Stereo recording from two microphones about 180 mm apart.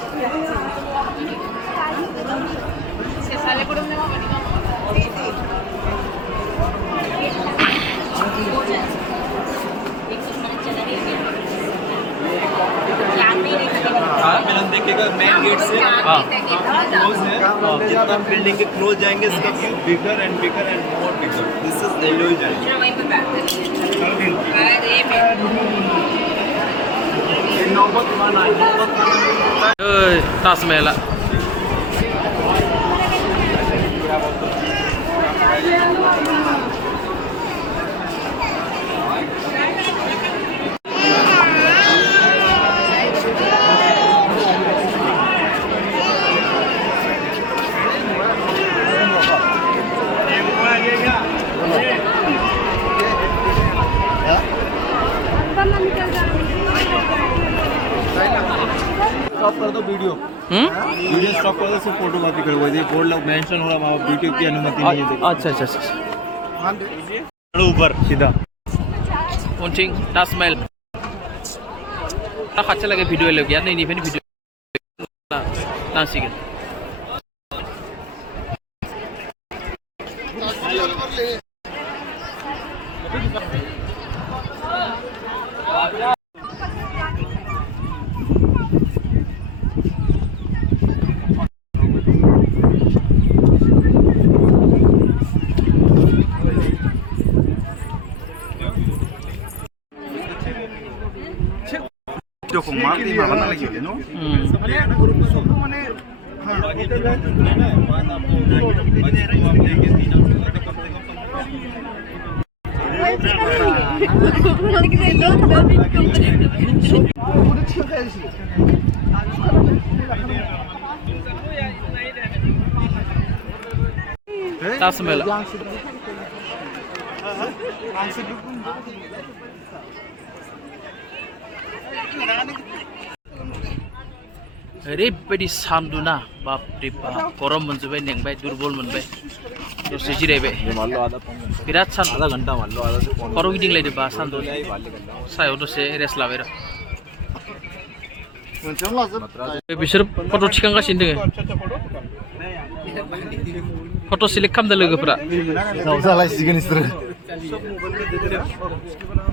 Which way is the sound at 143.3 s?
5° right (ahead or behind).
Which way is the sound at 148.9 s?
20° left (ahead or behind).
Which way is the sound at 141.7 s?
5° right (ahead or behind).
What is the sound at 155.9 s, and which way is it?
Speech, 20° left (ahead or behind).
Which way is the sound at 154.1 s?
5° left (ahead or behind).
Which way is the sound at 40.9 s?
30° left (ahead or behind).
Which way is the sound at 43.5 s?
35° left (ahead or behind).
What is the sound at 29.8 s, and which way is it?
Speech, 5° left (ahead or behind).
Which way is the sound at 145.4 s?
5° right (ahead or behind).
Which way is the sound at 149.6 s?
5° left (ahead or behind).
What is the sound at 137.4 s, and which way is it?
Speech, 5° right (ahead or behind).